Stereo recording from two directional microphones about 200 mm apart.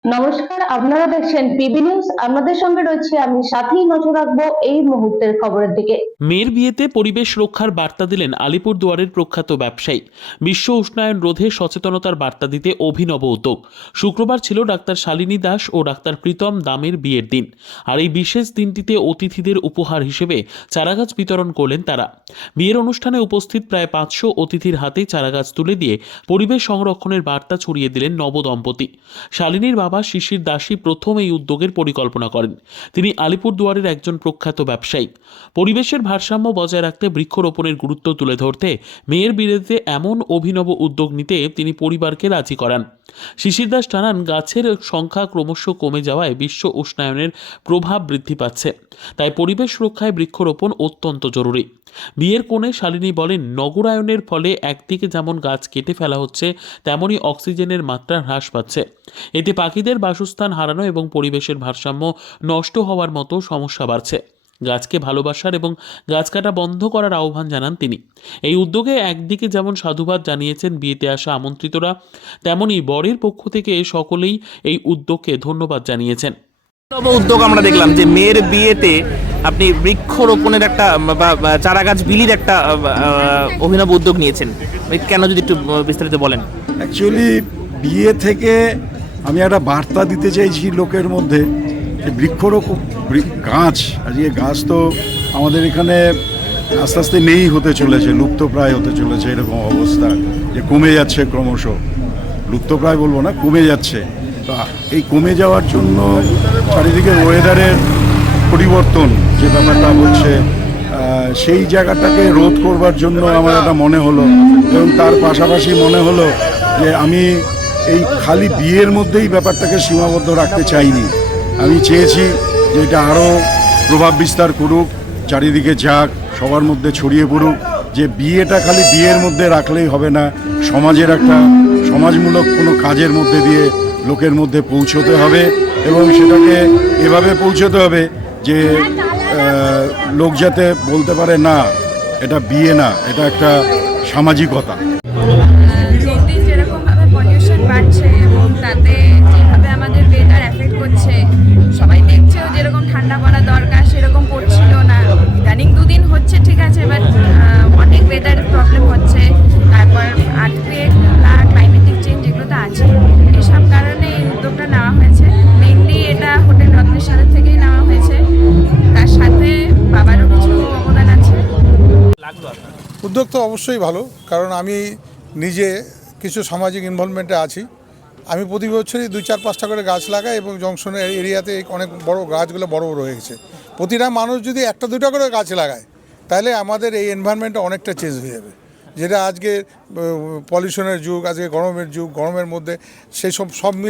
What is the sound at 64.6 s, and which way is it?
Speech, 25° left (ahead or behind).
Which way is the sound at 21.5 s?
35° left (ahead or behind).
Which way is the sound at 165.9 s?
Centre (ahead or behind).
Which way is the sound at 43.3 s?
30° left (ahead or behind).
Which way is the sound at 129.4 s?
Centre (ahead or behind).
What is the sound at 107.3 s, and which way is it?
A man's voice, centre (ahead or behind).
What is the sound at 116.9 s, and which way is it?
Speech, centre (ahead or behind).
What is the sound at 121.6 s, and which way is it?
Speech, centre (ahead or behind).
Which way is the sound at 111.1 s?
5° right (ahead or behind).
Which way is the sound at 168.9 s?
Centre (ahead or behind).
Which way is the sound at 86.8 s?
Centre (ahead or behind).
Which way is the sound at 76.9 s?
15° right (ahead or behind).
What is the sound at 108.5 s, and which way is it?
Speech, centre (ahead or behind).